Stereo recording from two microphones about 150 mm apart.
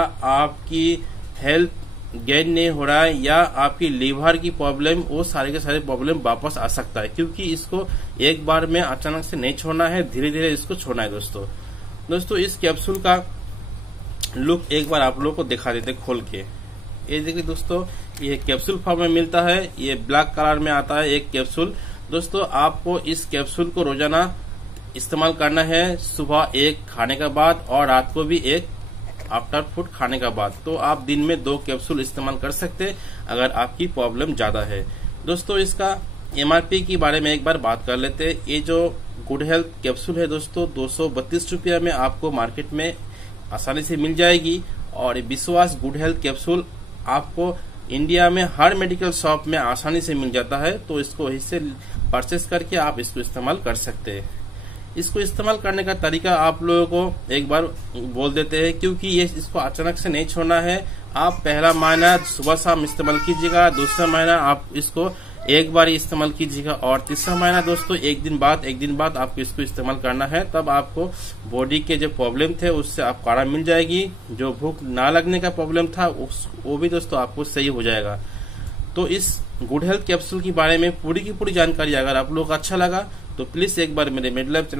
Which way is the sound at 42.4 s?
10° right (ahead or behind).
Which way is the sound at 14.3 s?
5° right (ahead or behind).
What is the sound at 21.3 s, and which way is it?
A man's voice, 5° right (ahead or behind).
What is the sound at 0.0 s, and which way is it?
Speech, centre (ahead or behind).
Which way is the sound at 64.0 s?
5° right (ahead or behind).